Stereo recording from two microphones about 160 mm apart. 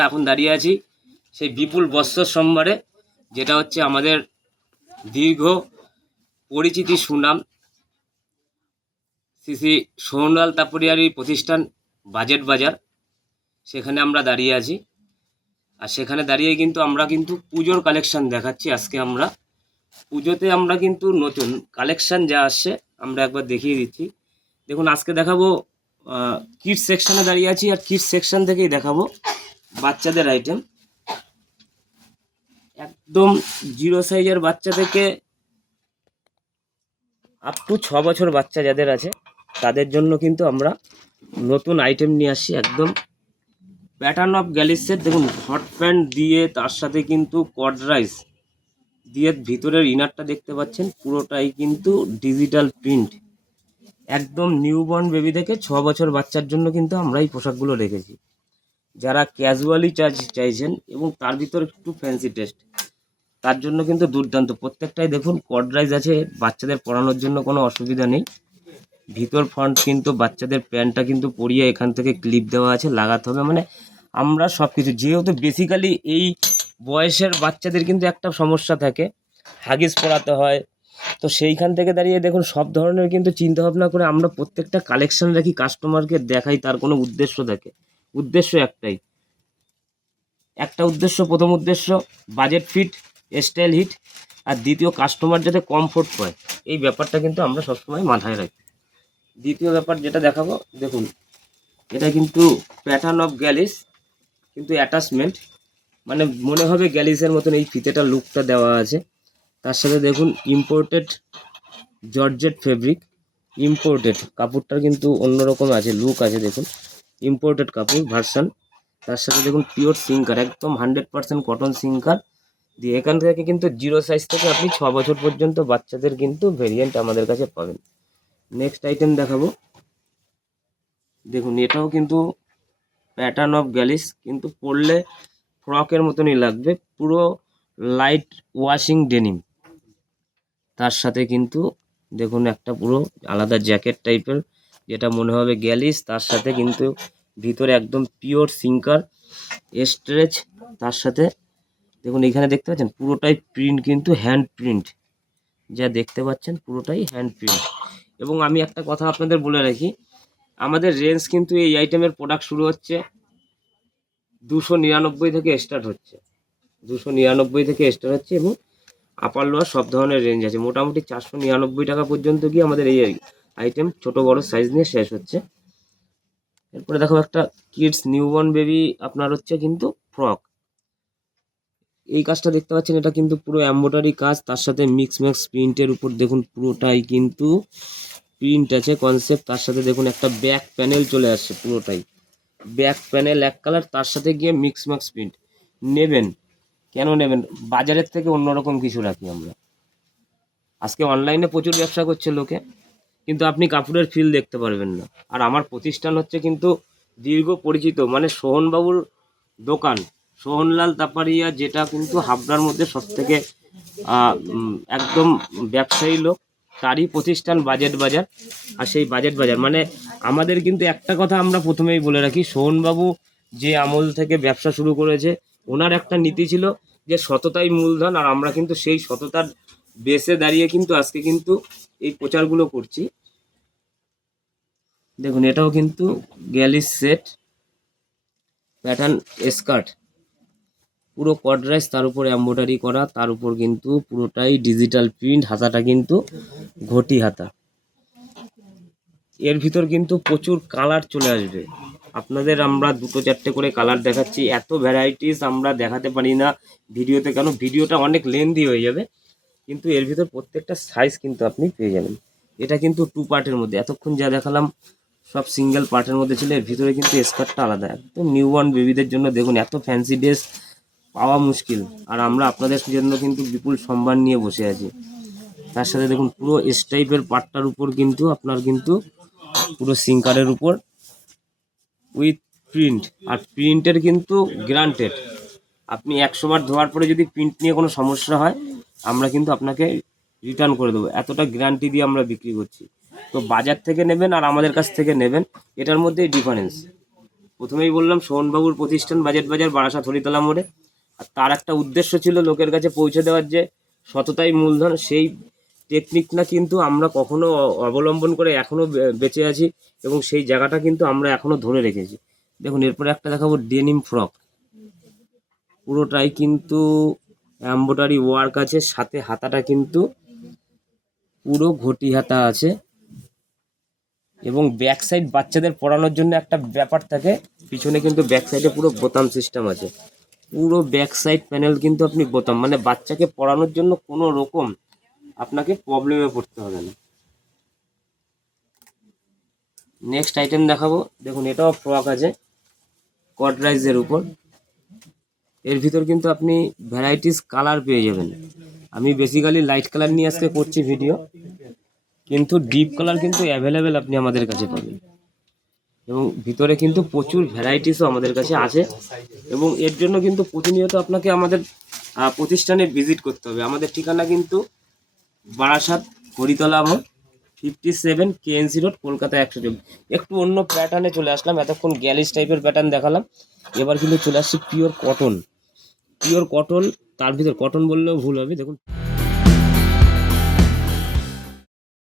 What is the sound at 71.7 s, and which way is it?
Speech, 10° right (ahead or behind).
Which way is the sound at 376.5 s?
35° right (ahead or behind).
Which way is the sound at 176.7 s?
5° right (ahead or behind).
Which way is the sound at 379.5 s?
Centre (ahead or behind).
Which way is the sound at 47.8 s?
5° left (ahead or behind).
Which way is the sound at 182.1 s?
25° right (ahead or behind).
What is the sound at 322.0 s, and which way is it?
Speech, 25° right (ahead or behind).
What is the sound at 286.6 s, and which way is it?
A man's voice, 5° right (ahead or behind).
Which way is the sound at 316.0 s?
15° right (ahead or behind).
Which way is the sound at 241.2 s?
15° right (ahead or behind).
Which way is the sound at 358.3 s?
Centre (ahead or behind).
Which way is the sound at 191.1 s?
30° right (ahead or behind).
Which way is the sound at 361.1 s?
5° right (ahead or behind).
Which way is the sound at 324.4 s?
25° right (ahead or behind).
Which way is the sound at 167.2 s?
5° left (ahead or behind).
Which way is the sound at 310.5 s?
5° right (ahead or behind).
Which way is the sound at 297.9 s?
5° right (ahead or behind).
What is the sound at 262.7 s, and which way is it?
Speech, 15° right (ahead or behind).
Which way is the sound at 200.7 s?
20° right (ahead or behind).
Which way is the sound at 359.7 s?
5° left (ahead or behind).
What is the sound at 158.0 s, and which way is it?
Speech, 10° left (ahead or behind).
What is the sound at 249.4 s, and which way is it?
Speech, 10° right (ahead or behind).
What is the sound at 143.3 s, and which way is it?
Speech, 5° right (ahead or behind).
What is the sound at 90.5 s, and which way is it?
Speech, 10° right (ahead or behind).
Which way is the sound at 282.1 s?
10° right (ahead or behind).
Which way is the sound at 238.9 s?
20° right (ahead or behind).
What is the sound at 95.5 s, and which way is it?
Speech, 5° right (ahead or behind).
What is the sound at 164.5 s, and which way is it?
Speech, 10° left (ahead or behind).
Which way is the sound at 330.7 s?
15° right (ahead or behind).